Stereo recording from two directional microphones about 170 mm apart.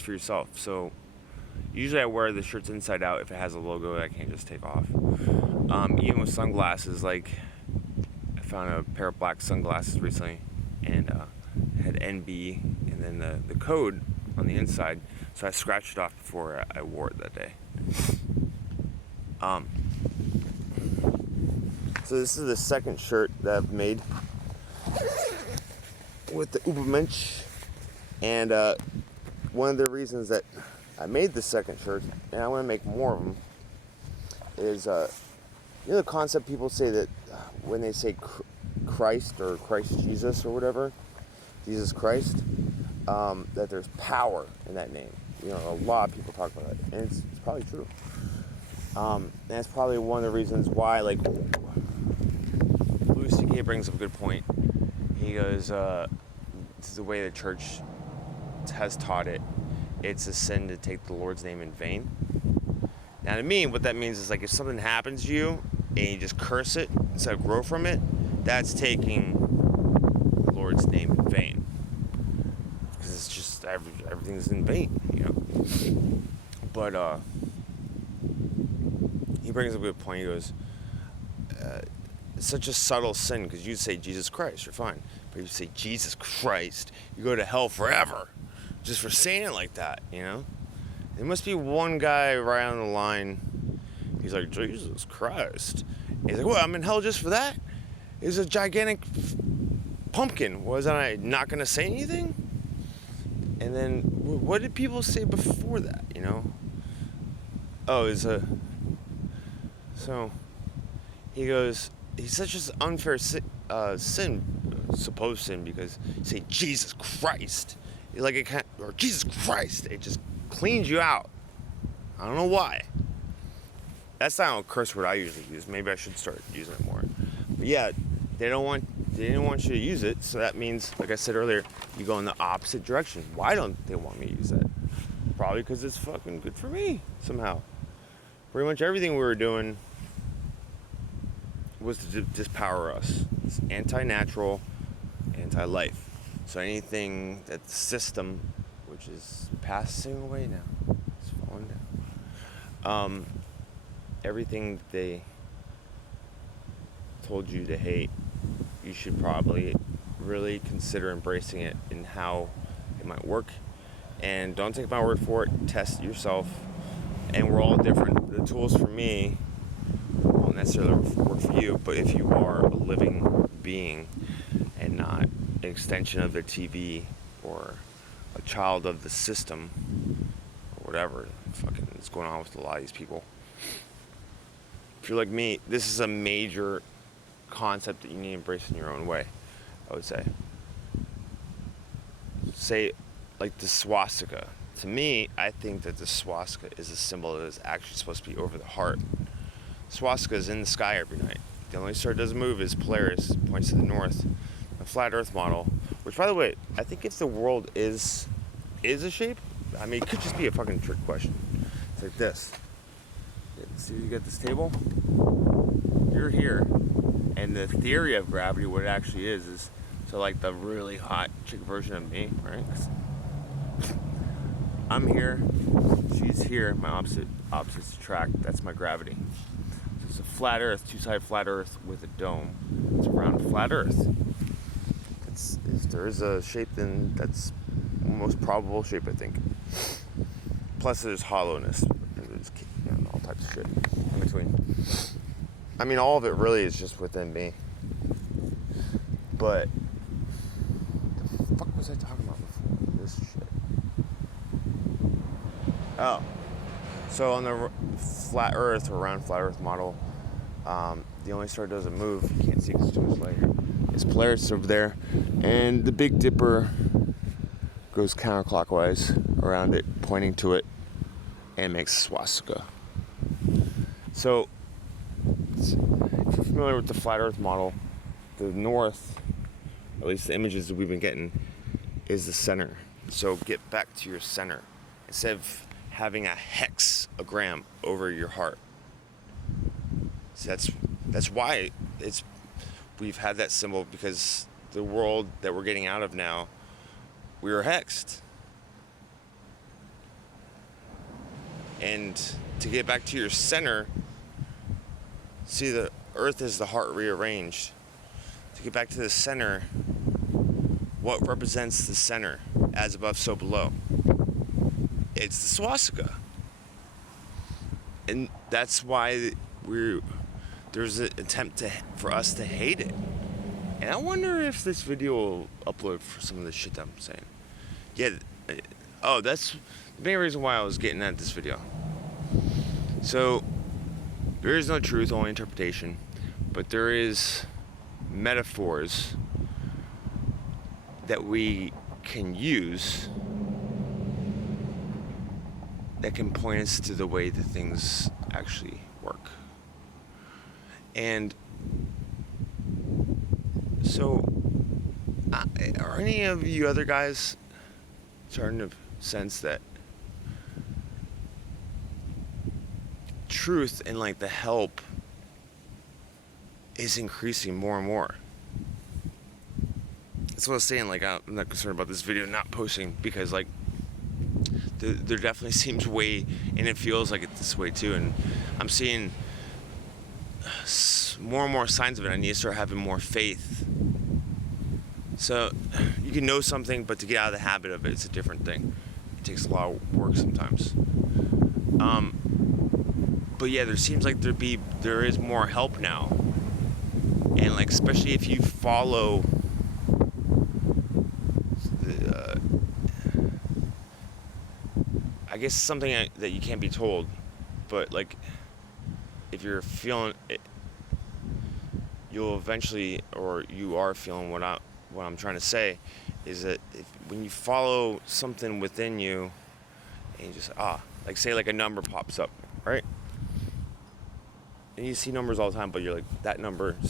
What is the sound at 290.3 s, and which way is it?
Speech, centre (ahead or behind).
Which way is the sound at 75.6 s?
10° left (ahead or behind).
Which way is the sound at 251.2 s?
30° left (ahead or behind).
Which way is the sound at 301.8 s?
10° right (ahead or behind).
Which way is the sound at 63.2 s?
5° left (ahead or behind).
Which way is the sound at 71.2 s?
5° left (ahead or behind).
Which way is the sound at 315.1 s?
5° right (ahead or behind).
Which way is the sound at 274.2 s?
15° left (ahead or behind).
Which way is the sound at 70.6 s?
Centre (ahead or behind).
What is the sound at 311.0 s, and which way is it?
Speech, 5° right (ahead or behind).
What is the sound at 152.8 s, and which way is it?
Speech, 10° left (ahead or behind).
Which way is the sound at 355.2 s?
5° right (ahead or behind).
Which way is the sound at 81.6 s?
Centre (ahead or behind).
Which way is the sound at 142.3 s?
5° right (ahead or behind).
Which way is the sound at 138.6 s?
10° left (ahead or behind).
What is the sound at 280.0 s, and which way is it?
Speech, 40° left (ahead or behind).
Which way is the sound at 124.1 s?
10° left (ahead or behind).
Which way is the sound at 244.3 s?
30° left (ahead or behind).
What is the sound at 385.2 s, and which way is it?
Speech, centre (ahead or behind).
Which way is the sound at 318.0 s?
5° right (ahead or behind).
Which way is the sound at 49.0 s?
15° left (ahead or behind).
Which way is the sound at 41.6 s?
20° right (ahead or behind).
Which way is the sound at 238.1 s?
20° left (ahead or behind).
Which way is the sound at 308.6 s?
10° right (ahead or behind).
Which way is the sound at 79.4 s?
Centre (ahead or behind).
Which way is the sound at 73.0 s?
5° left (ahead or behind).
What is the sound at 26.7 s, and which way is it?
Speech, 25° right (ahead or behind).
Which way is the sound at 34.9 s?
15° right (ahead or behind).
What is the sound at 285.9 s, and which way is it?
Speech, 15° right (ahead or behind).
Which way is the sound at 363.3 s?
Centre (ahead or behind).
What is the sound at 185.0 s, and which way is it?
Speech, 5° left (ahead or behind).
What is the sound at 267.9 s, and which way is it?
Speech, 20° left (ahead or behind).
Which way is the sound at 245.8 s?
20° left (ahead or behind).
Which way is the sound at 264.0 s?
25° left (ahead or behind).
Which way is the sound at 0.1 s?
Centre (ahead or behind).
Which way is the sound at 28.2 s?
10° right (ahead or behind).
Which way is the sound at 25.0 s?
70° right (ahead or behind).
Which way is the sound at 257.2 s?
5° left (ahead or behind).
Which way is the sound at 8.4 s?
Centre (ahead or behind).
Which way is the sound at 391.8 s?
5° left (ahead or behind).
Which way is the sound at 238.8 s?
20° left (ahead or behind).